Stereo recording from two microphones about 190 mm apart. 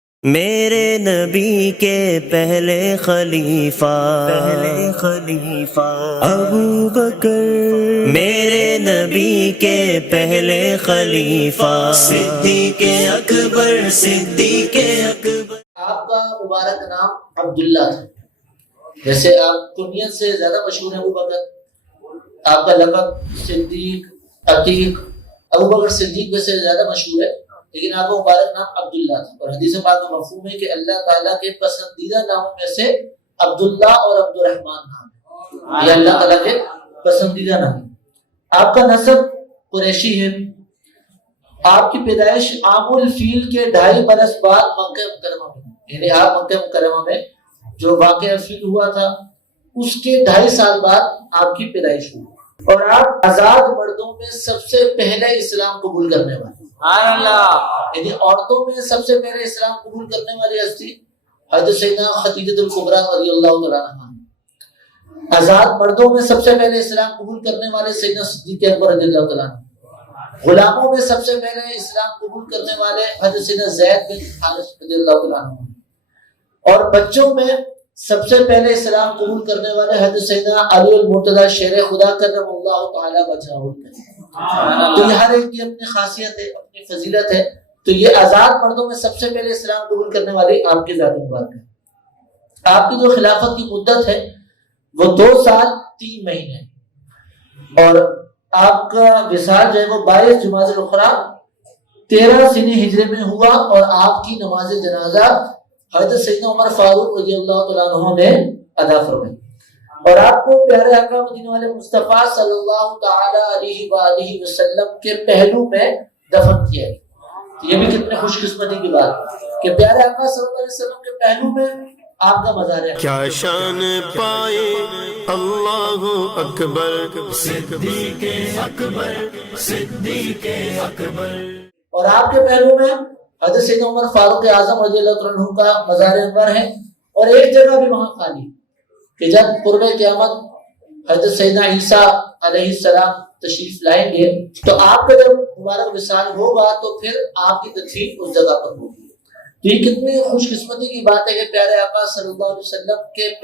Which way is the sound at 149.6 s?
45° right (ahead or behind).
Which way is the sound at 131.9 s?
45° right (ahead or behind).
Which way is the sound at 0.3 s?
Centre (ahead or behind).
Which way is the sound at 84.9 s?
45° right (ahead or behind).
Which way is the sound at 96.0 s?
45° right (ahead or behind).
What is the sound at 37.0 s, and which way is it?
Speech, 45° right (ahead or behind).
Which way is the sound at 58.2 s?
45° right (ahead or behind).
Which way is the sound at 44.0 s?
45° right (ahead or behind).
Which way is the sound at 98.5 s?
45° right (ahead or behind).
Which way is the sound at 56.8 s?
20° right (ahead or behind).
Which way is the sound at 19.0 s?
45° right (ahead or behind).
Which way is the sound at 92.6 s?
45° right (ahead or behind).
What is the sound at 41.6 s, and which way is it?
Speech, 45° right (ahead or behind).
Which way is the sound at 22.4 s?
45° right (ahead or behind).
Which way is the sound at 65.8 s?
45° right (ahead or behind).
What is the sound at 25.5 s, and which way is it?
Speech, 45° right (ahead or behind).